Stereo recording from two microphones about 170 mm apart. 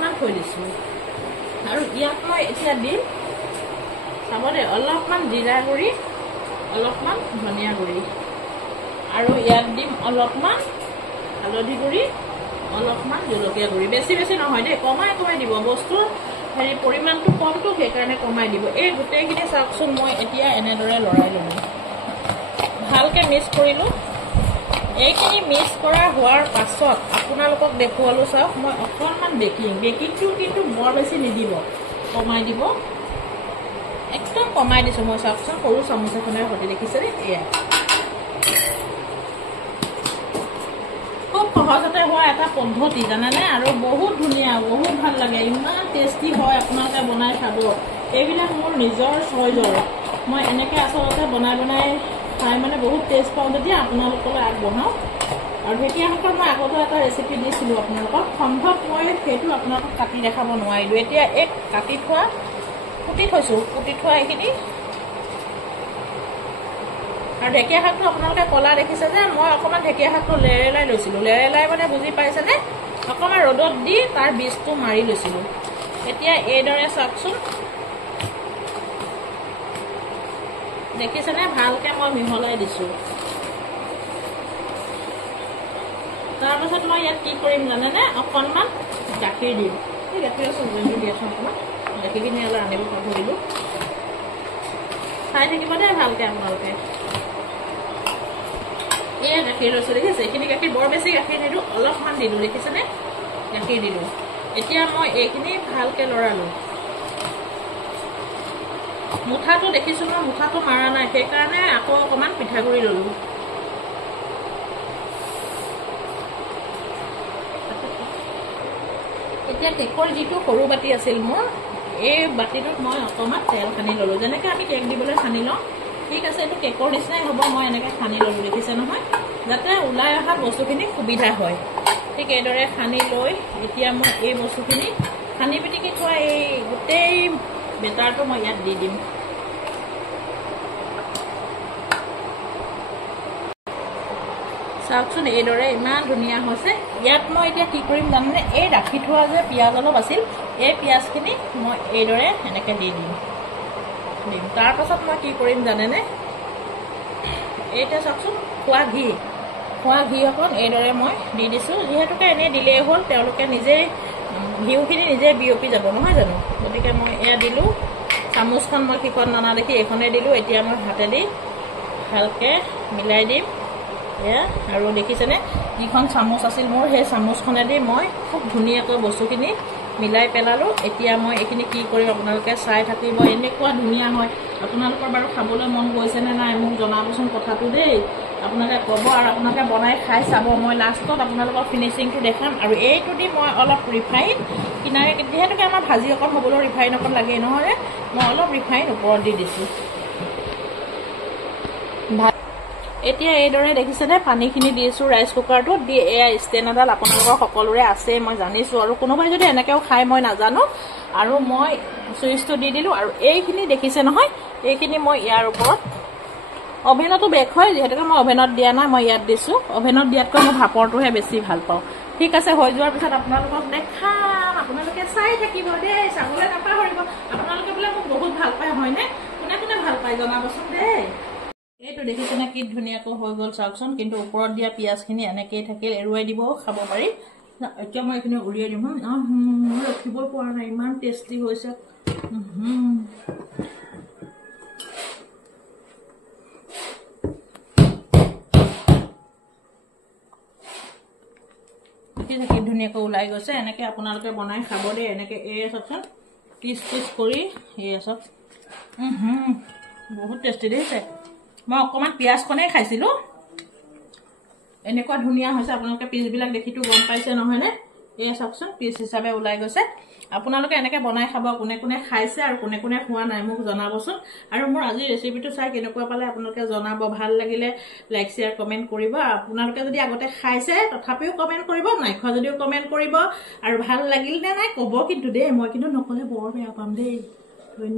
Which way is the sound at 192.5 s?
75° right (ahead or behind).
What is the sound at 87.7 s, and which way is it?
A woman's voice, 40° right (ahead or behind).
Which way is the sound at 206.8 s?
15° left (ahead or behind).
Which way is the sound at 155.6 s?
90° right.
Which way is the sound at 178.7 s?
90° right.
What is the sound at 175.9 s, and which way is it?
A woman's voice, 55° right (ahead or behind).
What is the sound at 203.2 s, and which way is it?
A woman's voice, 30° left (ahead or behind).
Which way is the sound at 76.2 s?
60° right (ahead or behind).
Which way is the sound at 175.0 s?
85° right.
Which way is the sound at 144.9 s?
85° right.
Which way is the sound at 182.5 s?
80° right.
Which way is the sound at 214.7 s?
10° left (ahead or behind).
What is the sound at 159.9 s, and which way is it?
Speech, 65° right (ahead or behind).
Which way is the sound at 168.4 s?
90° right.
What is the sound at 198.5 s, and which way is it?
A woman's voice, 75° right (ahead or behind).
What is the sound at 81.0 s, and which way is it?
A woman's voice, 60° right (ahead or behind).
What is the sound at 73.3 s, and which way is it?
A woman's voice, 65° right (ahead or behind).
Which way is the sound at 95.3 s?
50° right (ahead or behind).